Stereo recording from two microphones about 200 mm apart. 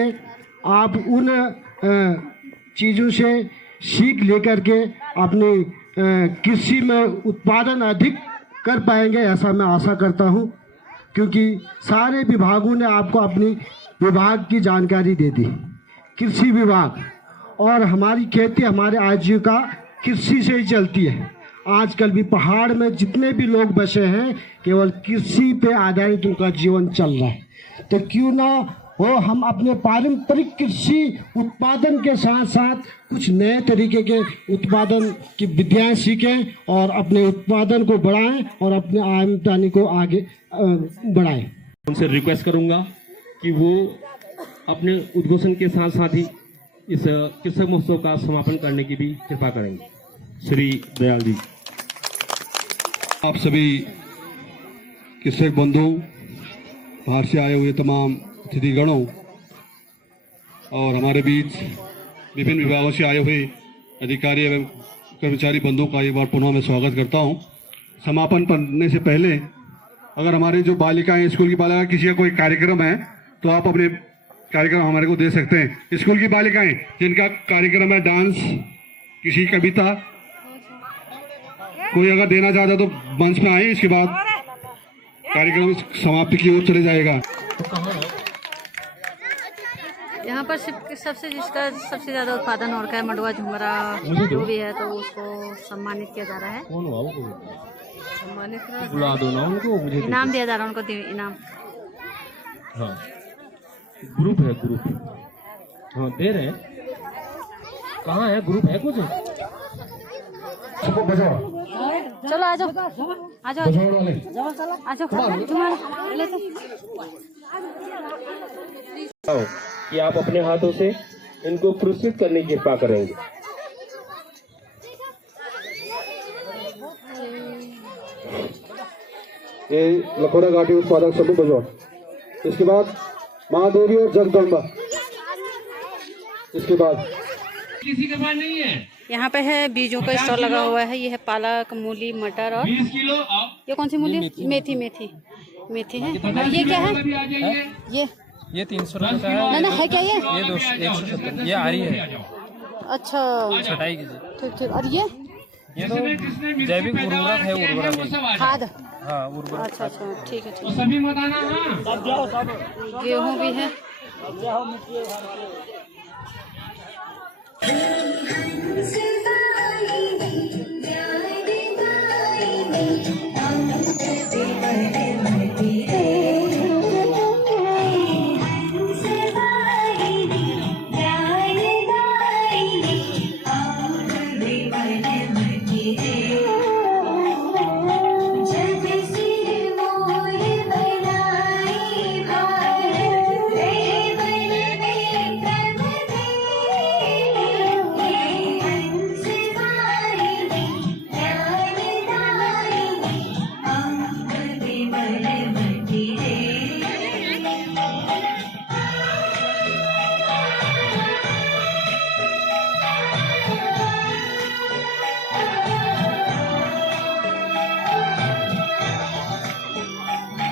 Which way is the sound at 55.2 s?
60° left (ahead or behind).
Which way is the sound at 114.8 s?
10° right (ahead or behind).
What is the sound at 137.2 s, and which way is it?
Snicker, 50° right (ahead or behind).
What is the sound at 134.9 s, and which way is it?
Children playing, 35° right (ahead or behind).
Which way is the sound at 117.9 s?
5° left (ahead or behind).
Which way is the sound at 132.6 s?
15° right (ahead or behind).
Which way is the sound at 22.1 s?
70° left (ahead or behind).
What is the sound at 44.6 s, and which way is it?
Speech, 65° left (ahead or behind).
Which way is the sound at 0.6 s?
70° left (ahead or behind).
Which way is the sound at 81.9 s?
60° left (ahead or behind).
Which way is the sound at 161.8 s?
35° left (ahead or behind).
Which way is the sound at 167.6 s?
60° left (ahead or behind).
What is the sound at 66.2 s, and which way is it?
A man's voice, 55° left (ahead or behind).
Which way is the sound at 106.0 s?
60° left (ahead or behind).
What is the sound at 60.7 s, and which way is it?
Speech, 60° left (ahead or behind).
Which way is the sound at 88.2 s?
35° right (ahead or behind).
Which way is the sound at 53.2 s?
60° left (ahead or behind).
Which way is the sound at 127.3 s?
50° right (ahead or behind).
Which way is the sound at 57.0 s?
60° left (ahead or behind).